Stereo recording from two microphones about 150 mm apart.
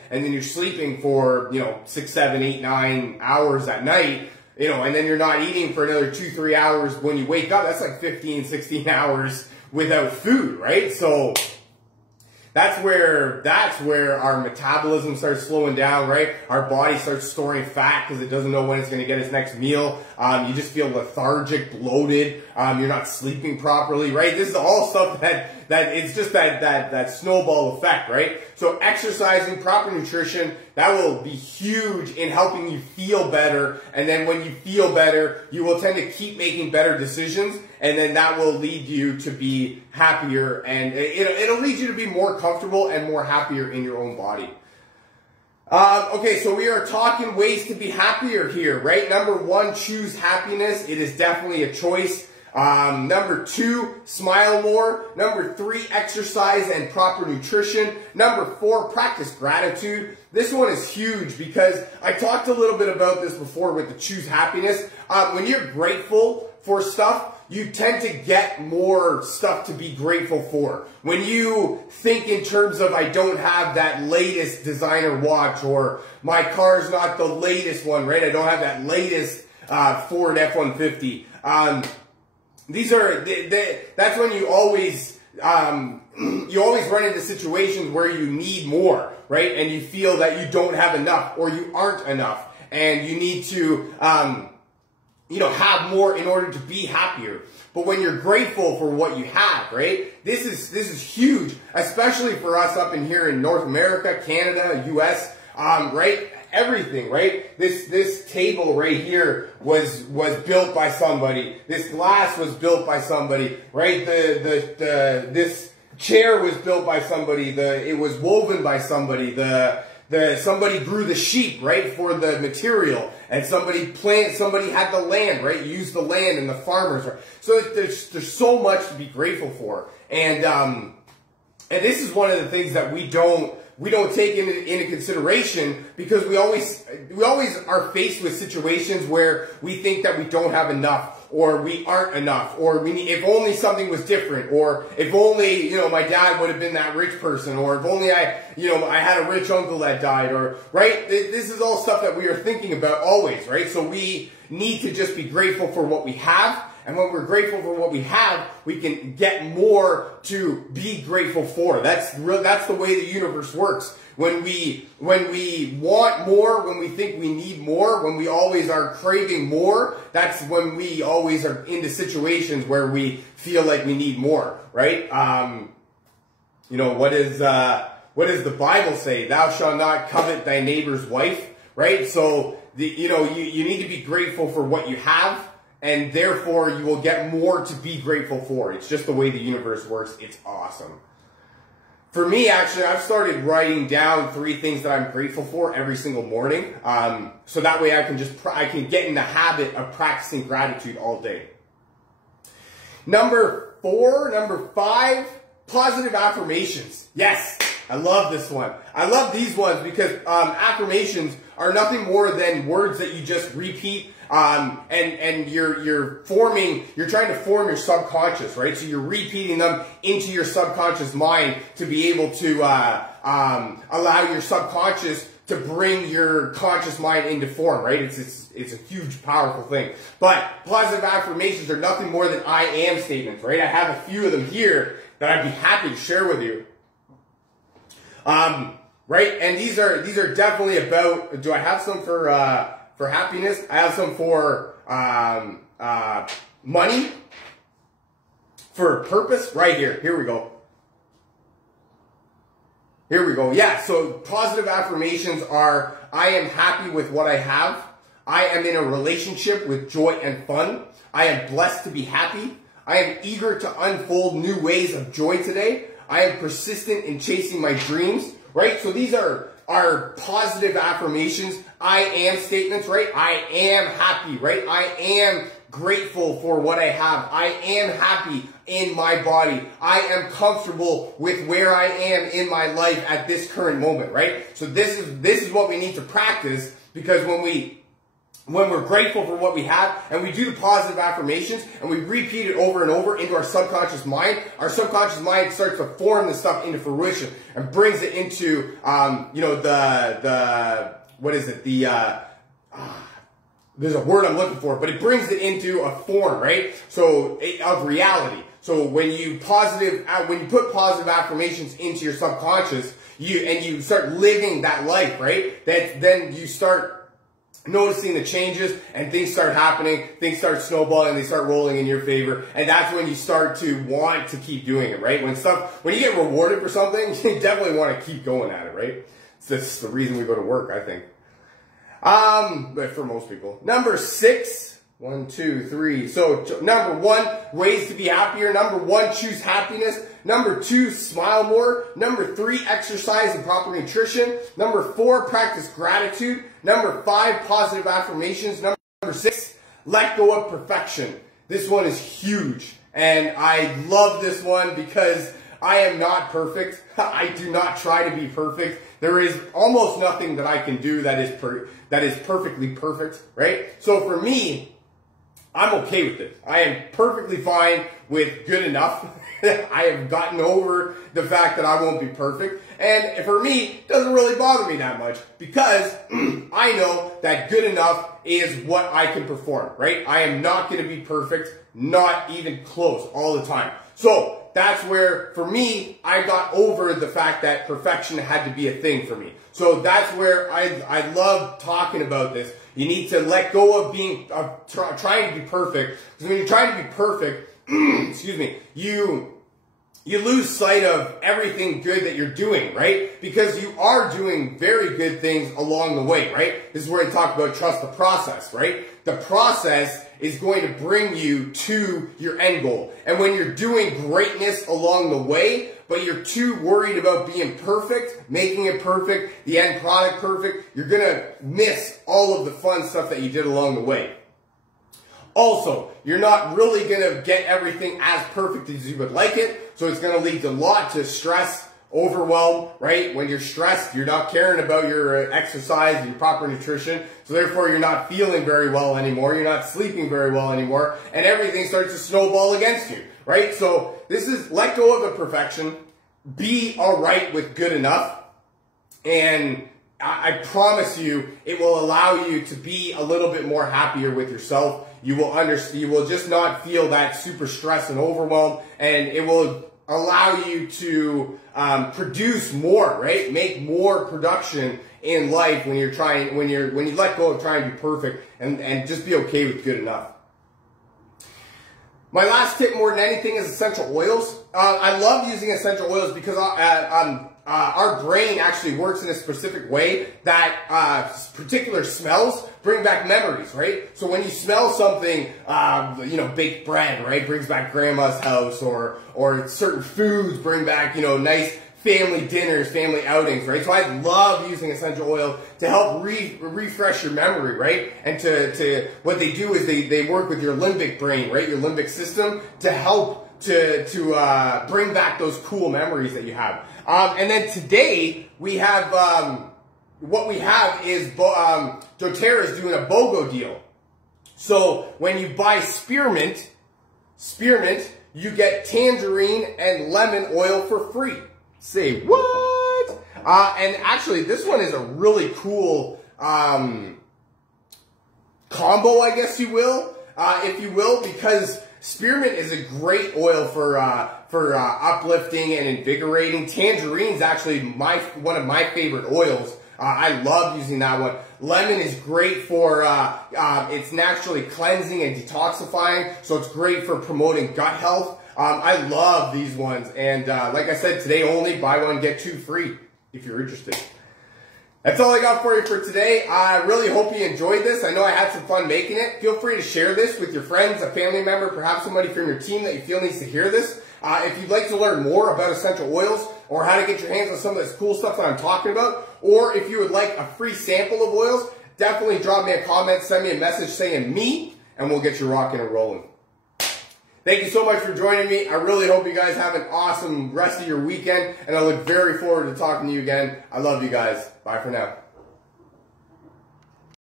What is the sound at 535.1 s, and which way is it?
Speech, 20° left (ahead or behind).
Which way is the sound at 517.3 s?
20° left (ahead or behind).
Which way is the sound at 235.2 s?
15° left (ahead or behind).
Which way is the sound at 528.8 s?
25° left (ahead or behind).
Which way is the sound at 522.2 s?
35° left (ahead or behind).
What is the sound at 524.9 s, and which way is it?
Speech, 20° left (ahead or behind).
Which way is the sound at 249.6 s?
25° left (ahead or behind).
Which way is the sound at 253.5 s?
20° left (ahead or behind).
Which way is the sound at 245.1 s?
20° left (ahead or behind).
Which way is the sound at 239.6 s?
20° left (ahead or behind).